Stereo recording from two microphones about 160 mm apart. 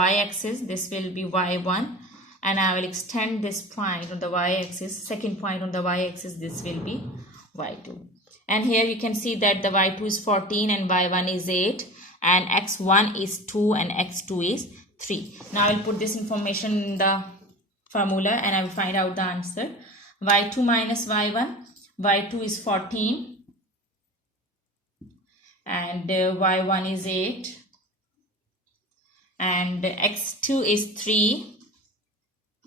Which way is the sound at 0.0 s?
50° left (ahead or behind).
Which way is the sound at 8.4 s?
55° left (ahead or behind).